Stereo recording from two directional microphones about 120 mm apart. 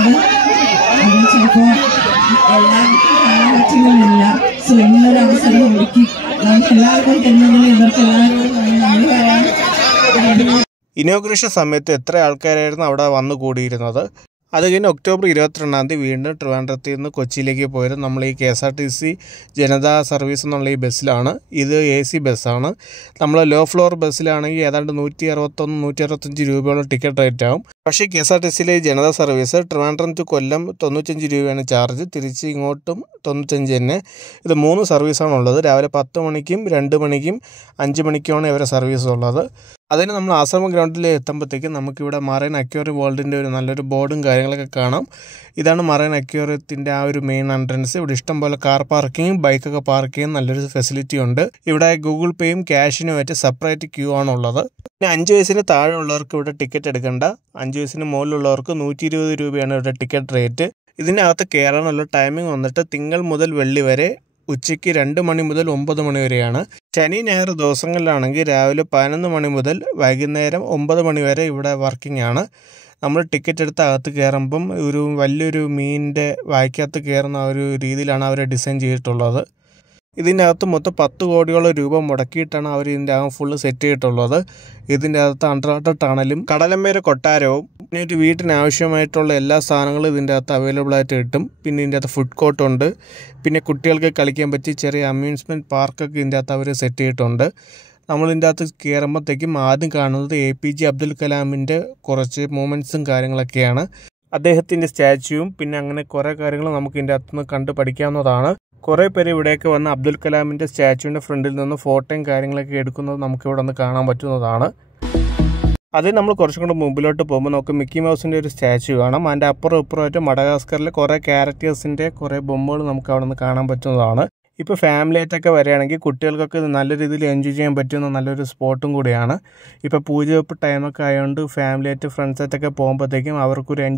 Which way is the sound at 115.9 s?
40° right (ahead or behind).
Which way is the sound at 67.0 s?
40° right (ahead or behind).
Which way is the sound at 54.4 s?
30° right (ahead or behind).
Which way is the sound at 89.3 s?
40° right (ahead or behind).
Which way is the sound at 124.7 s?
40° right (ahead or behind).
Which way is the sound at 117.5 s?
20° right (ahead or behind).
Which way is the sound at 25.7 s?
15° right (ahead or behind).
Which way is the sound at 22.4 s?
35° right (ahead or behind).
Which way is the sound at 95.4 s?
30° right (ahead or behind).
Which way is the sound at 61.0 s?
40° right (ahead or behind).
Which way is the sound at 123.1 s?
25° right (ahead or behind).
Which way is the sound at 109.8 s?
35° right (ahead or behind).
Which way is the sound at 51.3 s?
20° right (ahead or behind).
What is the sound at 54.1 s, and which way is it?
Speech, 15° right (ahead or behind).